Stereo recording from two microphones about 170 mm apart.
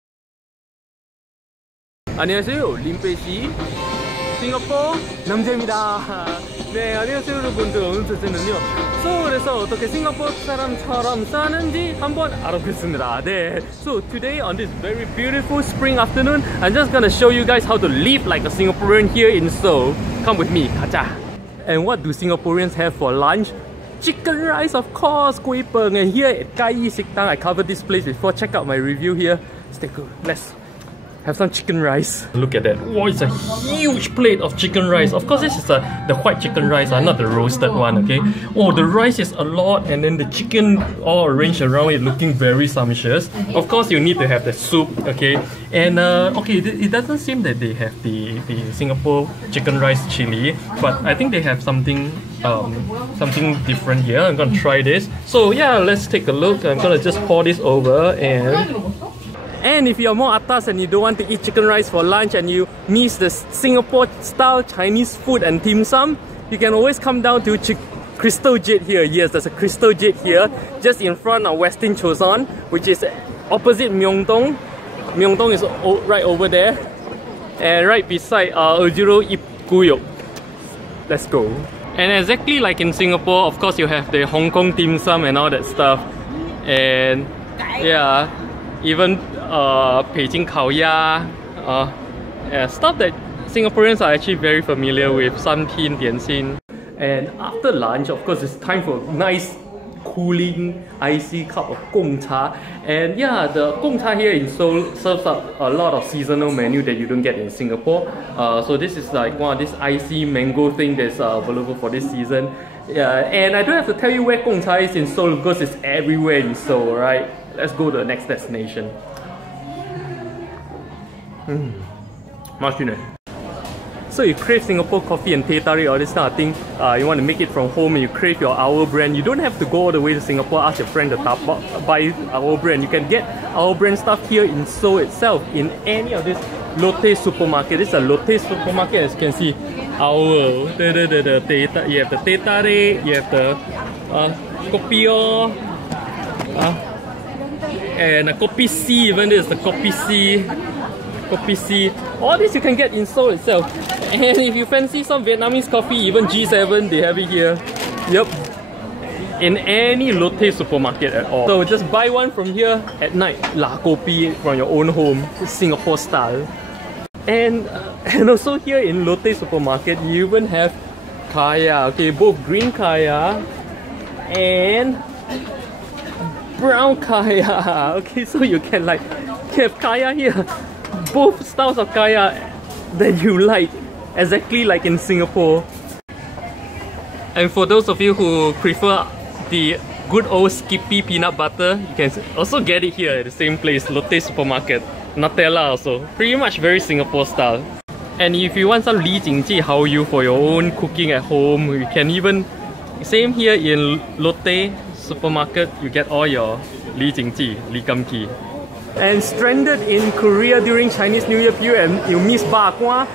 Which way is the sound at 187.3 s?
Centre (ahead or behind).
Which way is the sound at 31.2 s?
10° right (ahead or behind).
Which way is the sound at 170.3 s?
30° right (ahead or behind).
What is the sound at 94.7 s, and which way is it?
Speech, 5° left (ahead or behind).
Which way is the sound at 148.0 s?
60° right (ahead or behind).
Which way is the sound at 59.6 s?
15° right (ahead or behind).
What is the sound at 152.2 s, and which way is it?
Speech, 15° right (ahead or behind).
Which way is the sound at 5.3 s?
20° right (ahead or behind).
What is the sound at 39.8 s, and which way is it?
Speech, 20° right (ahead or behind).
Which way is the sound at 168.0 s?
15° right (ahead or behind).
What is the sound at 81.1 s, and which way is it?
Speech, 15° right (ahead or behind).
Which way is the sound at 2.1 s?
10° right (ahead or behind).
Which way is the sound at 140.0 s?
40° right (ahead or behind).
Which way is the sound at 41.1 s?
10° left (ahead or behind).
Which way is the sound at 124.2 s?
15° right (ahead or behind).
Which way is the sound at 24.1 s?
15° right (ahead or behind).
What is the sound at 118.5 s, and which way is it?
Speech, 10° right (ahead or behind).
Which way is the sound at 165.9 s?
20° right (ahead or behind).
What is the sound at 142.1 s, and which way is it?
A man's voice, 55° right (ahead or behind).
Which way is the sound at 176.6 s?
25° right (ahead or behind).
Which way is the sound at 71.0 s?
15° right (ahead or behind).